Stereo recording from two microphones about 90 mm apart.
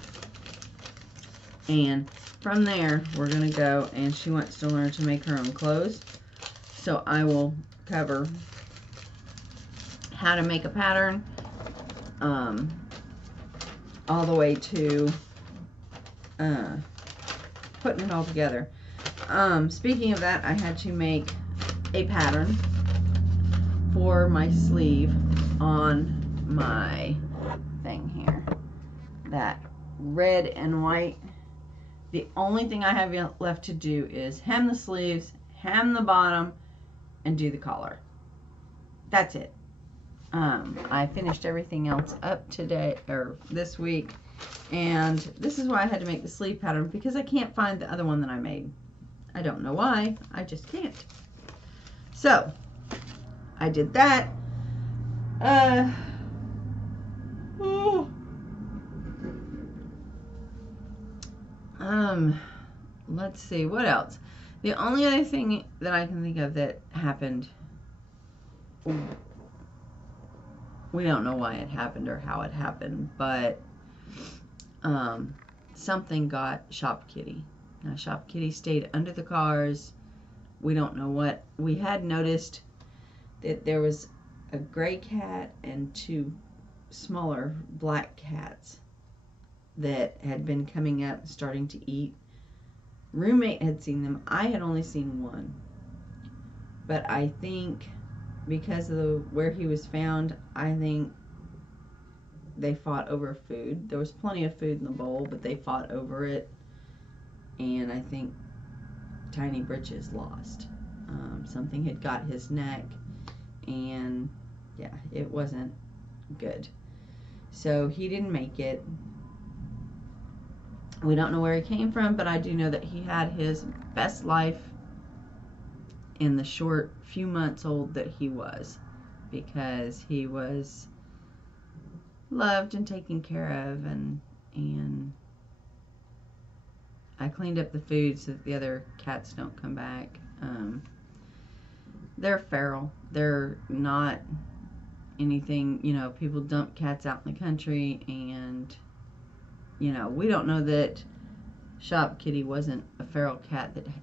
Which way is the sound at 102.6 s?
Centre (ahead or behind).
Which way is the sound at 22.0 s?
Centre (ahead or behind).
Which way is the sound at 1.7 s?
Centre (ahead or behind).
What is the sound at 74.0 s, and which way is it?
Sniff, centre (ahead or behind).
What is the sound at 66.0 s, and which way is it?
Speech, centre (ahead or behind).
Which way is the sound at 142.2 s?
Centre (ahead or behind).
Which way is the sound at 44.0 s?
5° left (ahead or behind).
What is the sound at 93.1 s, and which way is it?
Speech, centre (ahead or behind).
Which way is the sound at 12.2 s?
10° left (ahead or behind).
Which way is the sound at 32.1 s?
15° right (ahead or behind).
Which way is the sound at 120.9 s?
Centre (ahead or behind).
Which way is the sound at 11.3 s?
45° left (ahead or behind).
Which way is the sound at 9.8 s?
Centre (ahead or behind).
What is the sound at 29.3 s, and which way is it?
Speech, 30° right (ahead or behind).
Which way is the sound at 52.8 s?
15° right (ahead or behind).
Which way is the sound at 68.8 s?
10° right (ahead or behind).